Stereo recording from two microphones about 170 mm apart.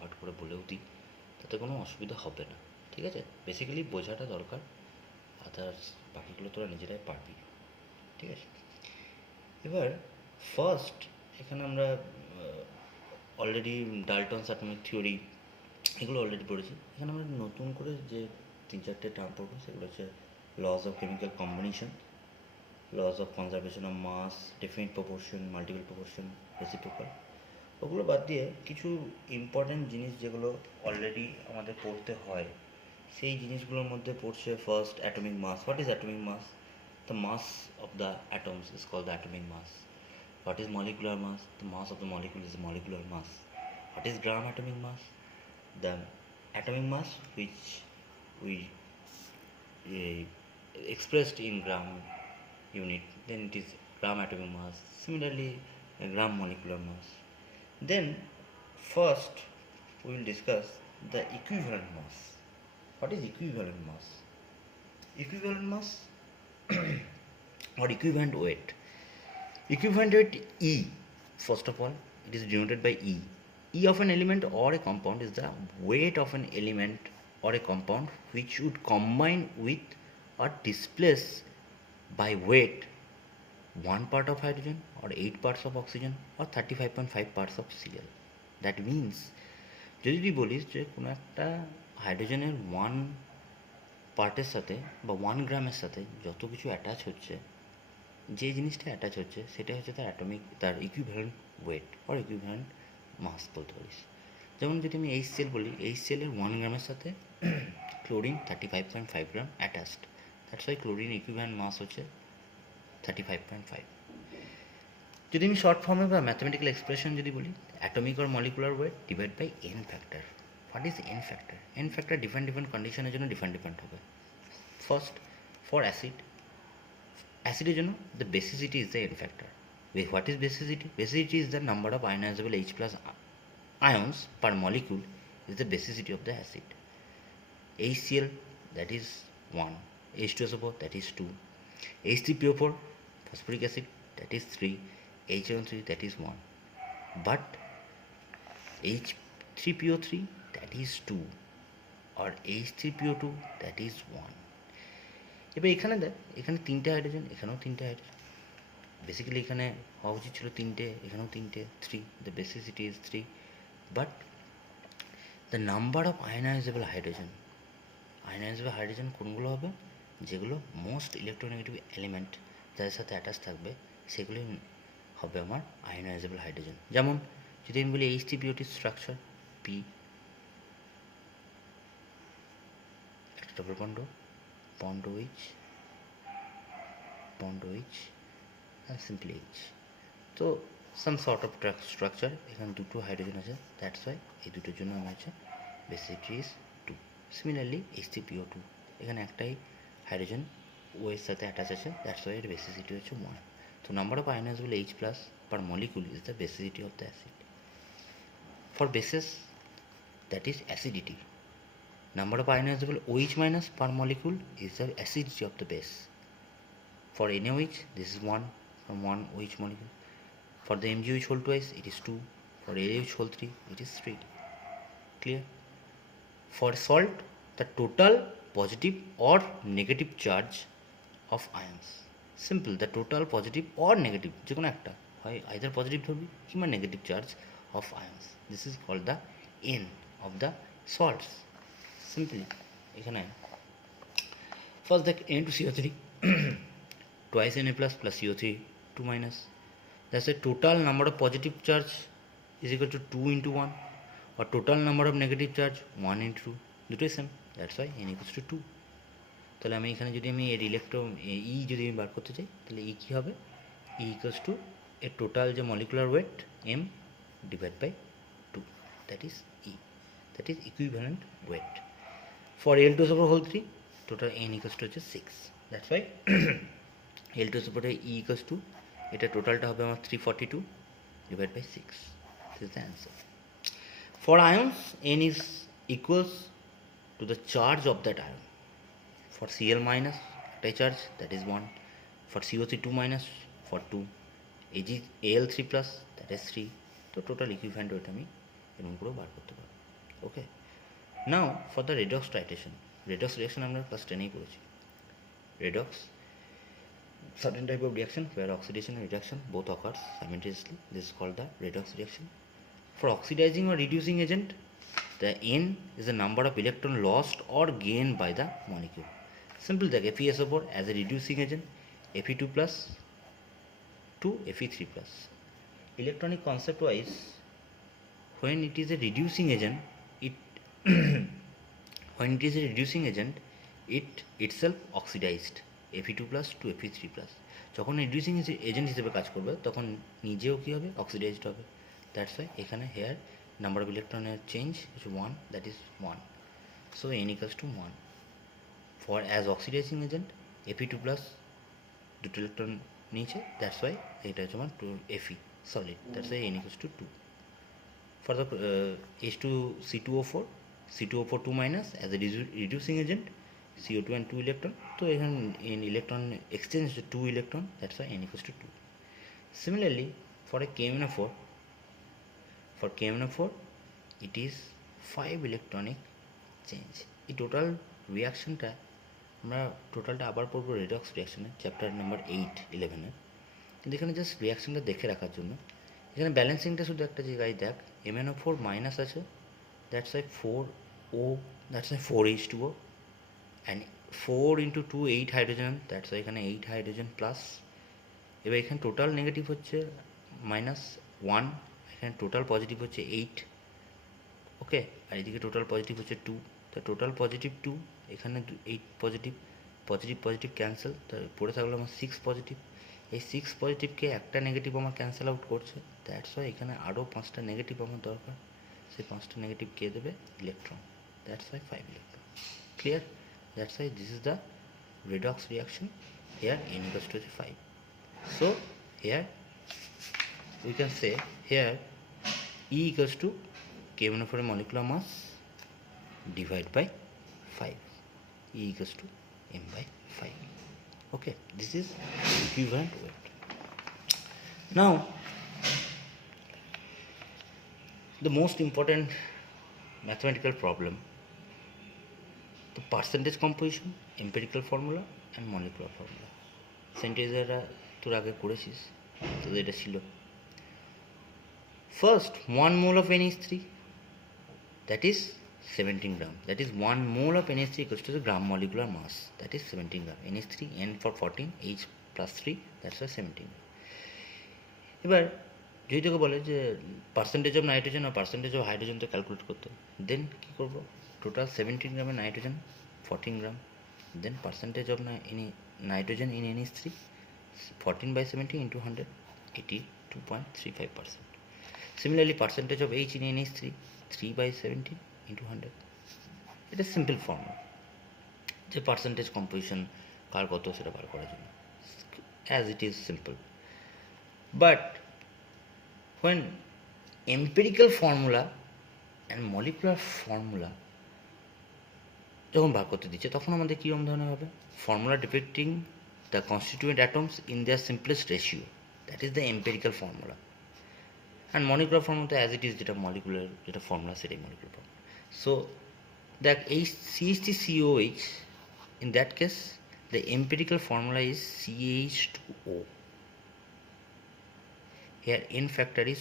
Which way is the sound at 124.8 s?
60° left (ahead or behind).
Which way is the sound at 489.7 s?
55° left (ahead or behind).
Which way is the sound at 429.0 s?
60° left (ahead or behind).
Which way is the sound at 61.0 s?
35° left (ahead or behind).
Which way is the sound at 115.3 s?
65° left (ahead or behind).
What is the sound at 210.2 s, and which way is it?
A man's voice, 60° left (ahead or behind).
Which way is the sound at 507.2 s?
65° left (ahead or behind).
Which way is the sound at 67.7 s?
55° left (ahead or behind).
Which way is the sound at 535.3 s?
60° left (ahead or behind).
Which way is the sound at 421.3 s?
55° left (ahead or behind).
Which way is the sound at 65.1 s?
30° left (ahead or behind).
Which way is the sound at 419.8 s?
55° left (ahead or behind).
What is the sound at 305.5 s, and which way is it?
Speech, 55° left (ahead or behind).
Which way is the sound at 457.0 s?
50° left (ahead or behind).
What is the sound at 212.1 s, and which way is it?
A man's voice, 60° left (ahead or behind).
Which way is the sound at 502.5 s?
55° left (ahead or behind).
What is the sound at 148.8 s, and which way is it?
Speech, 60° left (ahead or behind).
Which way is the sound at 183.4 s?
60° left (ahead or behind).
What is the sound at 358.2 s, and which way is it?
Speech, 60° left (ahead or behind).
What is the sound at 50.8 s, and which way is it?
Speech, 35° left (ahead or behind).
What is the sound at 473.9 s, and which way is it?
Snort, 55° left (ahead or behind).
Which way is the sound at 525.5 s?
70° left (ahead or behind).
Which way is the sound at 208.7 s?
55° left (ahead or behind).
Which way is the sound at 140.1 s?
55° left (ahead or behind).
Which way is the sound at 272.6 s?
65° left (ahead or behind).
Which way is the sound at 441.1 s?
60° left (ahead or behind).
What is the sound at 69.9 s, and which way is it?
Speech, 65° left (ahead or behind).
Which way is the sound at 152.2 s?
60° left (ahead or behind).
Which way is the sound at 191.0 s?
60° left (ahead or behind).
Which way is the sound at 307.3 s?
55° left (ahead or behind).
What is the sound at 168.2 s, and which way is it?
Speech, 55° left (ahead or behind).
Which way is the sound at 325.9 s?
65° left (ahead or behind).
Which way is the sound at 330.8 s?
70° left (ahead or behind).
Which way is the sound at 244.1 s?
40° left (ahead or behind).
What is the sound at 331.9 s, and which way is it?
Speech, 60° left (ahead or behind).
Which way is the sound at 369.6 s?
65° left (ahead or behind).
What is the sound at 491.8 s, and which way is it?
Speech, 55° left (ahead or behind).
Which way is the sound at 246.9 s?
55° left (ahead or behind).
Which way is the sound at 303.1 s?
50° left (ahead or behind).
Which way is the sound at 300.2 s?
60° left (ahead or behind).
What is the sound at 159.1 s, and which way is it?
Speech, 60° left (ahead or behind).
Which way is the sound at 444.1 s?
45° left (ahead or behind).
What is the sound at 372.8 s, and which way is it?
Speech, 60° left (ahead or behind).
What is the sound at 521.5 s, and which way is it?
A man's voice, 65° left (ahead or behind).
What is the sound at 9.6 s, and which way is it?
Speech, 45° left (ahead or behind).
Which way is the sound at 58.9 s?
35° left (ahead or behind).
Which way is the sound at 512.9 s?
60° left (ahead or behind).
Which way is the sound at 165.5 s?
60° left (ahead or behind).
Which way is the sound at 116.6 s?
60° left (ahead or behind).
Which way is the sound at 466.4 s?
60° left (ahead or behind).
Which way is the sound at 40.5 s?
40° left (ahead or behind).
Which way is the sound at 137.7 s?
55° left (ahead or behind).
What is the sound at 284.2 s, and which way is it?
Speech, 45° left (ahead or behind).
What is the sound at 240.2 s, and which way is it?
Speech, 55° left (ahead or behind).